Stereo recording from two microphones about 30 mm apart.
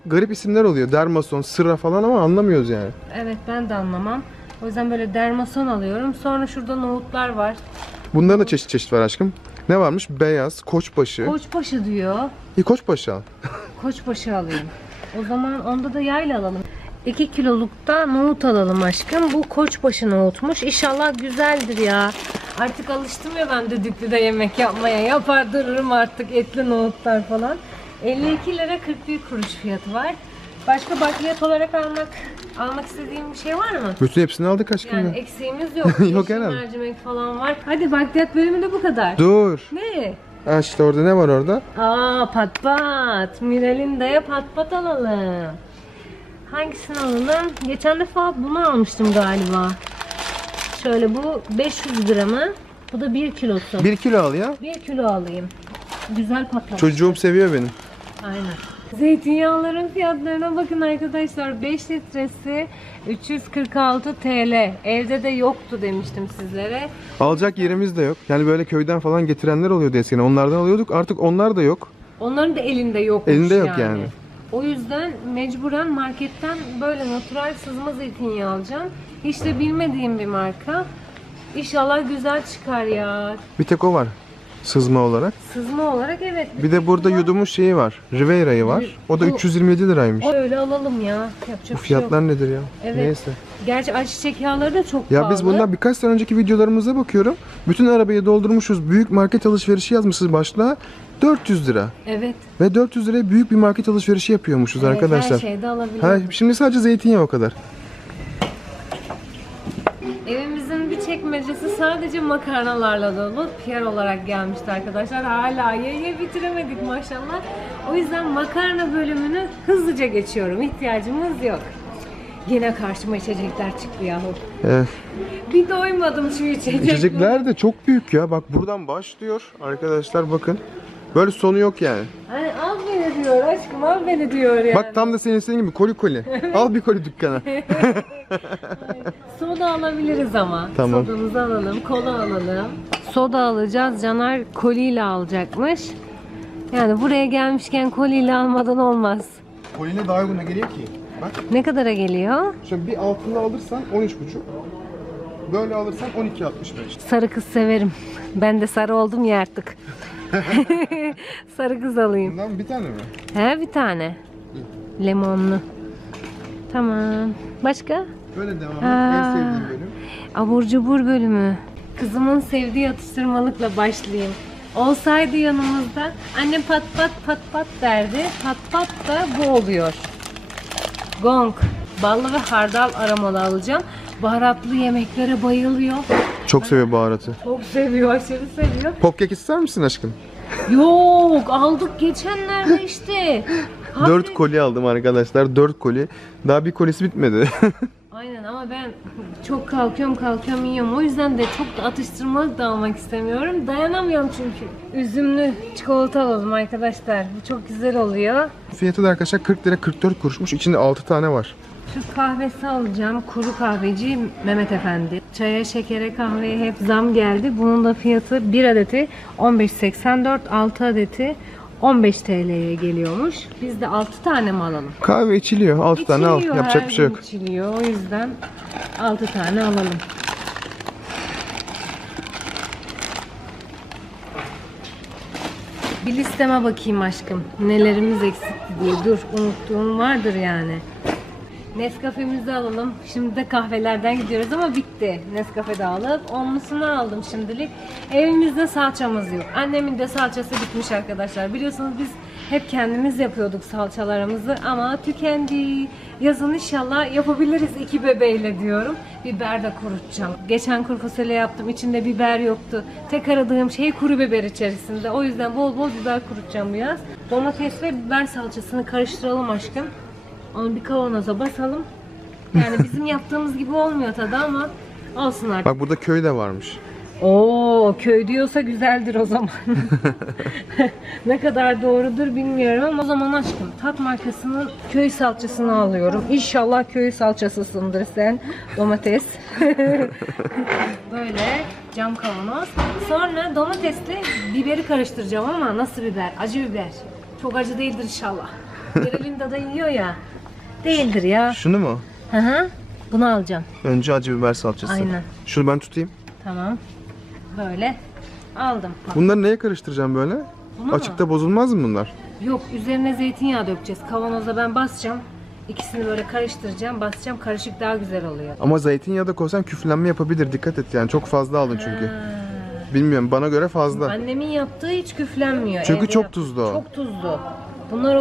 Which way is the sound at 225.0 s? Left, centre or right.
Left.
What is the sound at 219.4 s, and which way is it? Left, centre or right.
A woman's voice, left.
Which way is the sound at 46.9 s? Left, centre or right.
Centre.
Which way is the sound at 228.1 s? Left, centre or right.
Centre.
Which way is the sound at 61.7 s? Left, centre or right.
Centre.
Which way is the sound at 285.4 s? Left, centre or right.
Left.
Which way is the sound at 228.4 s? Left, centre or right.
Right.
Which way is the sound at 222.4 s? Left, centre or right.
Centre.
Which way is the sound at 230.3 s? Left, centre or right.
Centre.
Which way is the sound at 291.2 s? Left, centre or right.
Centre.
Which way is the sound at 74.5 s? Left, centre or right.
Centre.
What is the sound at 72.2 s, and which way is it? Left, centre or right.
A woman's voice, centre.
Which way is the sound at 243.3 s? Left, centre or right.
Centre.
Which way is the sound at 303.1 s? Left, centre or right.
Left.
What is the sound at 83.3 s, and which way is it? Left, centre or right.
Speech, centre.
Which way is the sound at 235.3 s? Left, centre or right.
Centre.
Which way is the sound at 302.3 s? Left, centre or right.
Centre.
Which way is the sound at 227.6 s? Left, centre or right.
Right.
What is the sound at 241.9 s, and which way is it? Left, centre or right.
A woman's voice, centre.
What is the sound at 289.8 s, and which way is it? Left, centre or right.
Speech, centre.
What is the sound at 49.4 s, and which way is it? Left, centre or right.
Speech, right.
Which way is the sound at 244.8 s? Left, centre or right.
Centre.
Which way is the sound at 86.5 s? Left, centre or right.
Centre.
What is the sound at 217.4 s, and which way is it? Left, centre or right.
Speech, left.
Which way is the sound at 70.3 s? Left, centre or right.
Left.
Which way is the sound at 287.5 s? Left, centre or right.
Left.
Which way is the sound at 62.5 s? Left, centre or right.
Left.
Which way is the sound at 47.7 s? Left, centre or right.
Right.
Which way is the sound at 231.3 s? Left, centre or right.
Right.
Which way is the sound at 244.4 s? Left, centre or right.
Centre.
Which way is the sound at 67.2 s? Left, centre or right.
Left.